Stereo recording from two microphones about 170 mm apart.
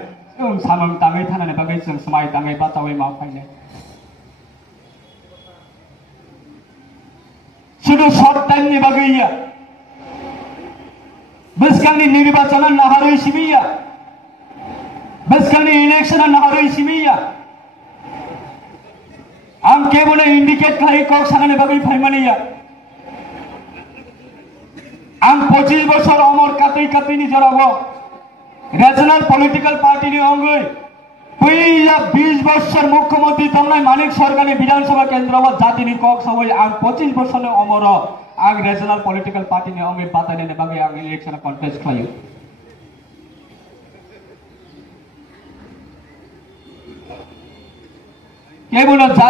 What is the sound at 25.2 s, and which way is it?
A man's voice, 45° left (ahead or behind).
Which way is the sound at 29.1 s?
50° left (ahead or behind).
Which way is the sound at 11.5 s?
45° left (ahead or behind).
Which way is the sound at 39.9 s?
45° left (ahead or behind).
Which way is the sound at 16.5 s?
45° left (ahead or behind).